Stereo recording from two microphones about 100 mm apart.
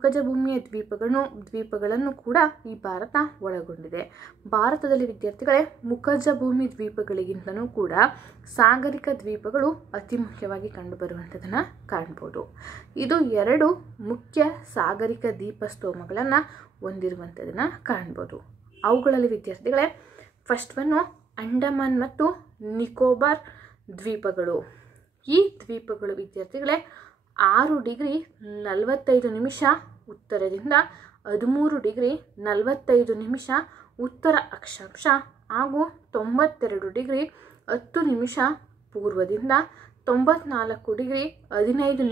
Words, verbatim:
ಗಜಭೂಮಿಯ ದ್ವೀಪಗಳನ್ನು ದ್ವೀಪಗಳನ್ನು ಕೂಡ ಈ ಭಾರತ ಒಳಗೊಂಡಿದೆ. ಭಾರತದಲ್ಲಿ ವಿದ್ಯಾರ್ಥಿಗಳೇ ಮುಖಜ ಭೂಮಿ ದ್ವೀಪಗಳಿಗಿಂತಲೂ ಕೂಡ ಸಾಗರಿಕ ದ್ವೀಪಗಳು ಅತಿ ಮುಖ್ಯವಾಗಿ ಕಂಡುಬರುವಂಥದ್ದನ್ನು ಕಾಣ್ಬೋದು. ಇದು ಎರಡು ಮುಖ್ಯ ಸಾಗರಿಕ ದೀಪಸ್ತೋಮಗಳನ್ನು ಹೊಂದಿರುವಂಥದ್ದನ್ನು ಕಾಣ್ಬೋದು. ಅವುಗಳಲ್ಲಿ ವಿದ್ಯಾರ್ಥಿಗಳೇ ಫಸ್ಟ್ ಒನ್ನು ಅಂಡಮಾನ್ ಮತ್ತು ನಿಕೋಬಾರ್ ದ್ವೀಪಗಳು. ಈ ದ್ವೀಪಗಳು ವಿದ್ಯಾರ್ಥಿಗಳೇ ಆರು ಡಿಗ್ರಿ ನಲವತ್ತೈದು ನಿಮಿಷ ಉತ್ತರದಿಂದ ಹದಿಮೂರು ಡಿಗ್ರಿ ನಲವತ್ತೈದು ನಿಮಿಷ ಉತ್ತರ ಅಕ್ಷಾಂಶ ಹಾಗೂ ತೊಂಬತ್ತೆರಡು ಡಿಗ್ರಿ ಹತ್ತು ನಿಮಿಷ ಪೂರ್ವದಿಂದ ತೊಂಬತ್ನಾಲ್ಕು ಡಿಗ್ರಿ ಹದಿನೈದು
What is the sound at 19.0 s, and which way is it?
Speech, 30° left (ahead or behind).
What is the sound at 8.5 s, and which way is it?
Speech, 30° left (ahead or behind).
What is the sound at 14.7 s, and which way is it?
A woman's voice, 30° left (ahead or behind).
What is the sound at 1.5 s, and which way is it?
Speech, 30° left (ahead or behind).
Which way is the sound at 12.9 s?
35° left (ahead or behind).